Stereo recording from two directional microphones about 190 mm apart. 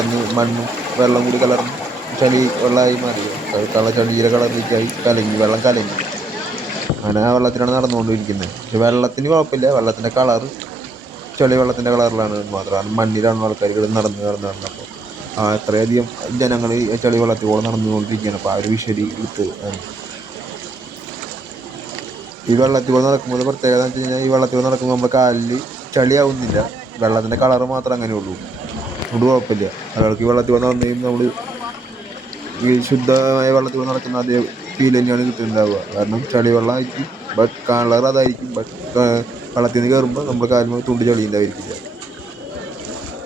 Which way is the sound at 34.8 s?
15° right (ahead or behind).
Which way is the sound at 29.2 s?
15° right (ahead or behind).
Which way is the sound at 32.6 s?
15° right (ahead or behind).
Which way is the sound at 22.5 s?
20° right (ahead or behind).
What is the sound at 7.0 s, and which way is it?
Speech, 15° right (ahead or behind).